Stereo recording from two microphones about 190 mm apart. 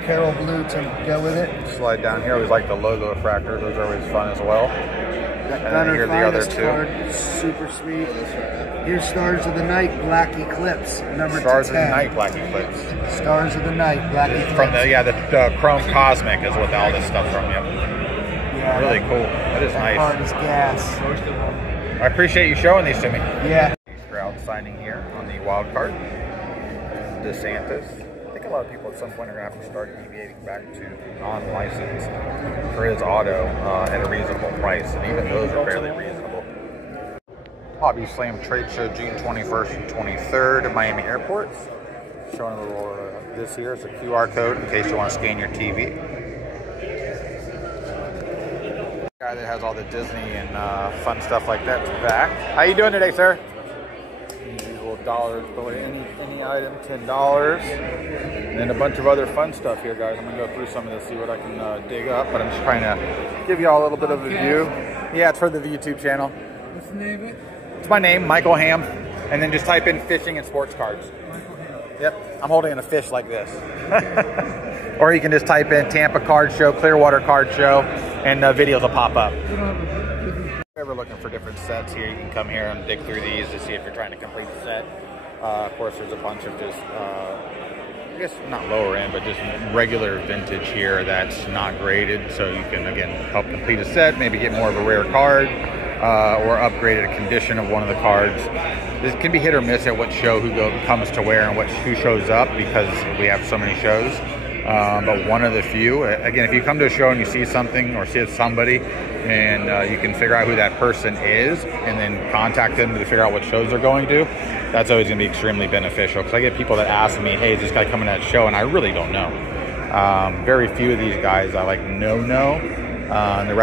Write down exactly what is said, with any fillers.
Carol blue to go with it. Slide down here. We like the logo refractor. Those are always fun as well. Got and then here the other two. Card. Super sweet. Here's Stars of the Night, Black Eclipse, number Stars of the Night, Black Eclipse. Stars of the Night, Black Eclipse. From the yeah, the uh, Chrome Cosmic is what all this stuff from. Yep. Yeah. Really that, cool. That is that nice. Card is gas. I appreciate you showing these to me. Yeah. Stroud signing here on the wild card. DeSantis. I think a lot of people at some point are going to have to start deviating back to non-licensed for his auto uh, at a reasonable price, and even those are fairly reasonable. Hobby Slam Trade Show June twenty-first and twenty-third at Miami Airports. Showing a little, uh, this here is a Q R code in case you want to scan your T V. Guy that has all the Disney and uh, fun stuff like that to the back. How you doing today, sir? Usual dollars, any any item, ten dollars, and a bunch of other fun stuff here, guys. I'm gonna go through some of this, see what I can uh, dig up, but I'm just trying to give you all a little bit of a view. Yeah, it's for the YouTube channel. What's the name of it? It's my name, Michael Ham, and then just type in fishing and sports cards. Michael Ham. Yep, I'm holding a fish like this. Or you can just type in Tampa Card Show, Clearwater Card Show, and uh, videos will pop up. If you're ever looking for different sets here, you can come here and dig through these to see if you're trying to complete the set. Uh, of course, there's a bunch of just, uh, I guess not lower end, but just regular vintage here that's not graded. So you can, again, help complete a set, maybe get more of a rare card, uh, or upgrade a condition of one of the cards. This can be hit or miss at what show who go, comes to where and what who shows up, because we have so many shows. Um, but one of the few, again, if you come to a show and you see something or see somebody and uh, you can figure out who that person is and then contact them to figure out what shows they're going to, that's always going to be extremely beneficial. Because I get people that ask me, hey, is this guy coming to that show? And I really don't know. Um, very few of these guys I like know know. Uh, and the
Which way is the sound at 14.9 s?
5° left (ahead or behind).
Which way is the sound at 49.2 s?
5° left (ahead or behind).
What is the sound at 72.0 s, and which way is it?
A man's voice, 10° left (ahead or behind).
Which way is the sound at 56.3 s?
20° left (ahead or behind).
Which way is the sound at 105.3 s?
20° left (ahead or behind).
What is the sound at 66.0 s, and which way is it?
A man's voice, 5° left (ahead or behind).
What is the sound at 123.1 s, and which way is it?
Speech, 5° right (ahead or behind).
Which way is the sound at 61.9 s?
Centre (ahead or behind).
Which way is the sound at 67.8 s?
20° left (ahead or behind).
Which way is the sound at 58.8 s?
5° left (ahead or behind).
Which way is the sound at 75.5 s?
5° left (ahead or behind).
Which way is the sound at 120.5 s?
25° left (ahead or behind).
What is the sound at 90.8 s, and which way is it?
Speech, 15° left (ahead or behind).